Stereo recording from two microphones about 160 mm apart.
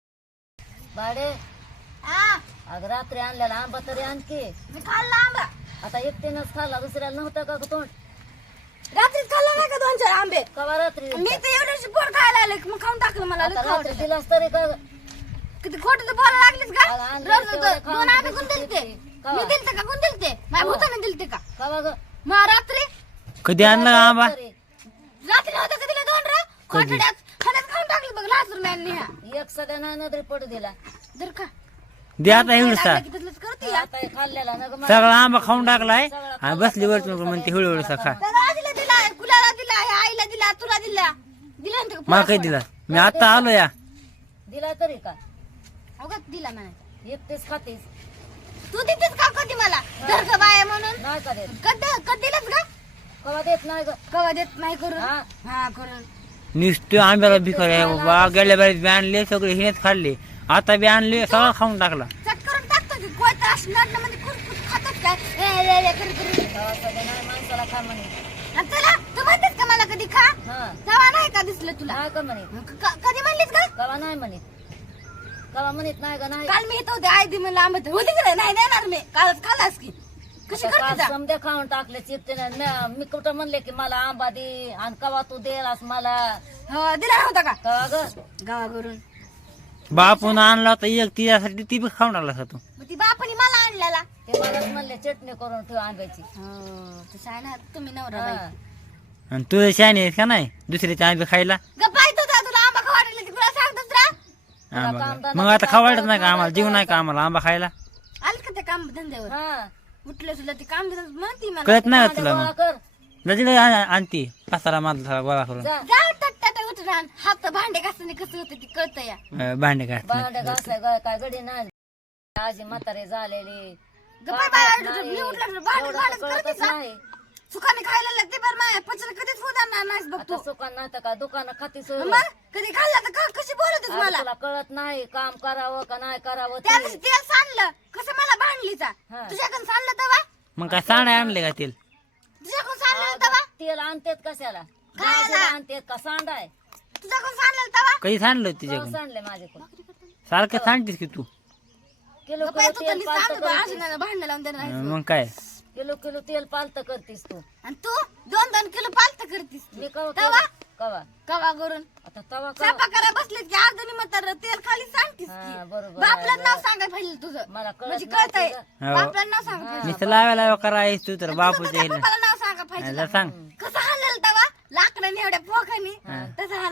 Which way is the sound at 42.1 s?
15° left (ahead or behind).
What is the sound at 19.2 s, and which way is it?
A woman's voice, 20° left (ahead or behind).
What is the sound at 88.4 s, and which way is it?
A woman's voice, 10° right (ahead or behind).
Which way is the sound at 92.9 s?
10° right (ahead or behind).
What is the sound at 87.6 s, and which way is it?
Speech, 20° left (ahead or behind).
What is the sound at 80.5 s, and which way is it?
Speech, 20° left (ahead or behind).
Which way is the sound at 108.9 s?
15° right (ahead or behind).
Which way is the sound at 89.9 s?
5° left (ahead or behind).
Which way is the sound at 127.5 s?
20° right (ahead or behind).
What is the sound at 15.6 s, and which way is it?
Speech, 10° right (ahead or behind).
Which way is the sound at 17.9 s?
10° right (ahead or behind).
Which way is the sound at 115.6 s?
20° left (ahead or behind).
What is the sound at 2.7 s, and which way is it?
Speech, 15° left (ahead or behind).